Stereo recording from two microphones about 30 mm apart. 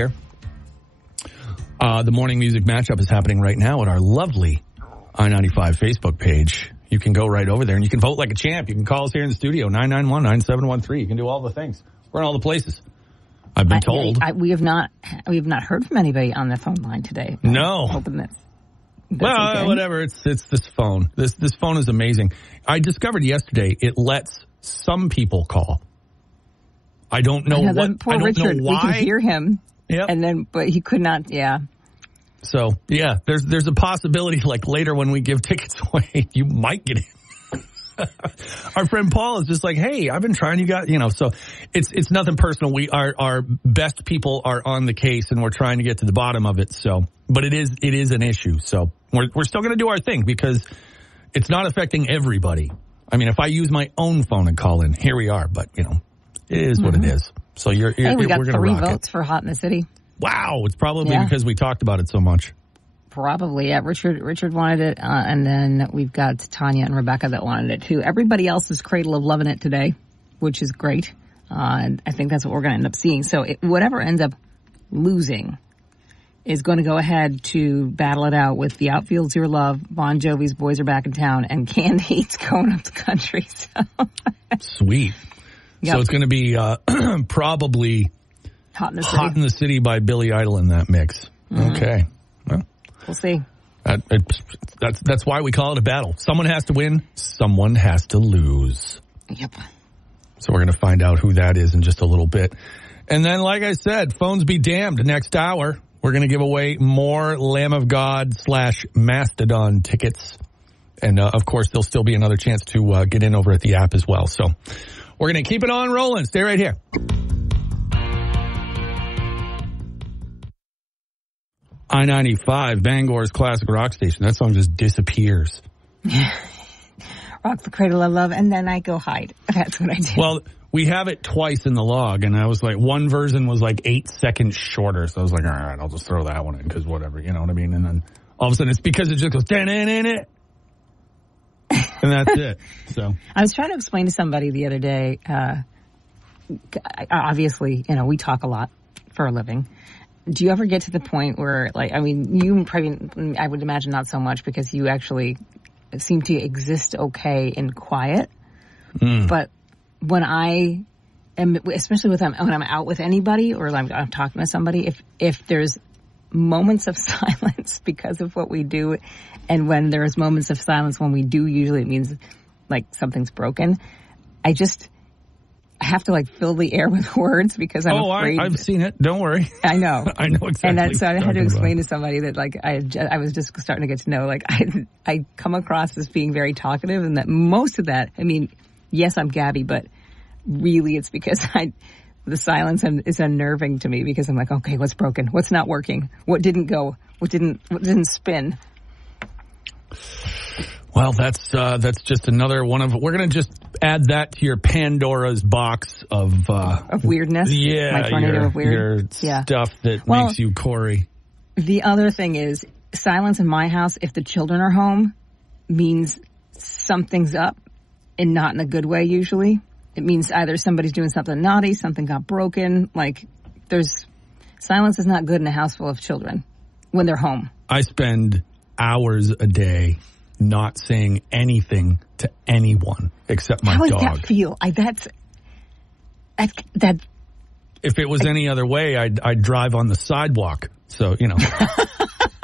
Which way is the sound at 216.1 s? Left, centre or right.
Right.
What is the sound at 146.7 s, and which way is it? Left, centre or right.
Speech, centre.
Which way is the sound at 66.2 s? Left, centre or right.
Centre.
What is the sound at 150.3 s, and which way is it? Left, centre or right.
A man's voice, centre.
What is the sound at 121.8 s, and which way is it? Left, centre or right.
Speech, centre.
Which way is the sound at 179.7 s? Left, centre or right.
Centre.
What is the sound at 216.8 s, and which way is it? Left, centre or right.
A man's voice, right.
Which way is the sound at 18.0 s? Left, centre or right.
Centre.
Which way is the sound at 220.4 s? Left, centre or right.
Right.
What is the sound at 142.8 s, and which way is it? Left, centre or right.
Speech, centre.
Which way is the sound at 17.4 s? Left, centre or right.
Centre.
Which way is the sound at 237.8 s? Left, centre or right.
Centre.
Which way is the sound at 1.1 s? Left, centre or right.
Centre.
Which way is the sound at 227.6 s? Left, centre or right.
Centre.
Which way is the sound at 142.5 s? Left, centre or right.
Centre.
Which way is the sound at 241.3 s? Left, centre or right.
Centre.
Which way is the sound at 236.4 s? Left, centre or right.
Right.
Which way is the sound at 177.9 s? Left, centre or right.
Centre.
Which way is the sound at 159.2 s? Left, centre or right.
Centre.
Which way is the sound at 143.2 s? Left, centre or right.
Centre.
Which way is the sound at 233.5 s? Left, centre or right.
Centre.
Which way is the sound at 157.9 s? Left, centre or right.
Right.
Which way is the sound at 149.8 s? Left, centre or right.
Centre.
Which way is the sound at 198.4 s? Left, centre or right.
Right.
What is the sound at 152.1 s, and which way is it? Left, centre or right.
A man's voice, right.